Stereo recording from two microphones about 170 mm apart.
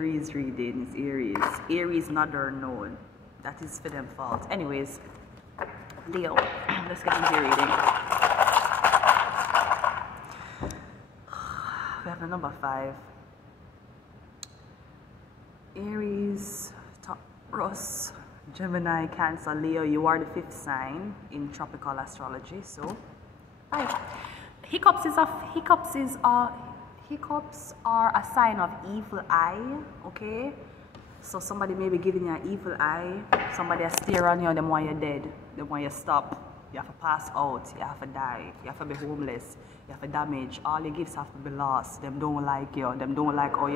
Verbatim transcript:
Aries readings, Aries. Aries Northern Node. That is for them fault. Anyways, Leo, let's get into your reading. We have a number five. Aries, Taurus, Gemini, Cancer, Leo. You are the fifth sign in tropical astrology. So, five. Hiccups is a hiccups is a hiccups are a sign of evil eye. Okay. So somebody may be giving you an evil eye. Somebody has stare on you, them want you dead. Them want you stop. You have to pass out. You have to die. You have to be homeless. You have to damage. All your gifts have to be lost. Them don't like you. Them don't like how you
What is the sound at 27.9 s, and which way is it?
Speech, 35° right (ahead or behind).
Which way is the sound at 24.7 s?
40° right (ahead or behind).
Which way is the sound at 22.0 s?
35° right (ahead or behind).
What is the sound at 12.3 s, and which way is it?
A woman's voice, 20° right (ahead or behind).